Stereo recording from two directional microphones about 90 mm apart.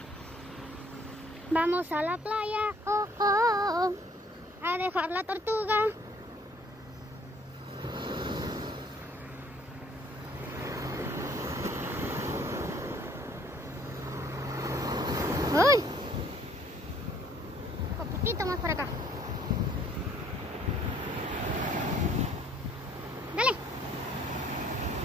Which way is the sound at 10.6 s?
35° right (ahead or behind).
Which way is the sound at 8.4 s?
50° right (ahead or behind).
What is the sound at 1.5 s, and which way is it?
Speech, 20° right (ahead or behind).